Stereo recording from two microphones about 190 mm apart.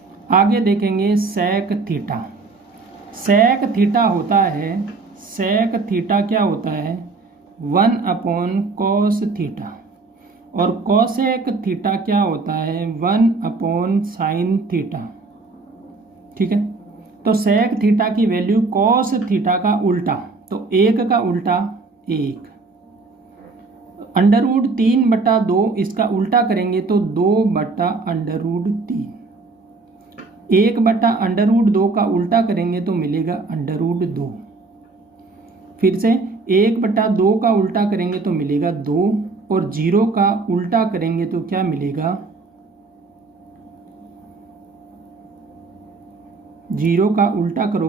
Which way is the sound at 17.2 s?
50° right (ahead or behind).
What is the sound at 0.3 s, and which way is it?
Speech, 50° right (ahead or behind).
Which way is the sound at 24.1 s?
50° right (ahead or behind).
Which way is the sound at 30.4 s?
50° right (ahead or behind).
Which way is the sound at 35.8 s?
50° right (ahead or behind).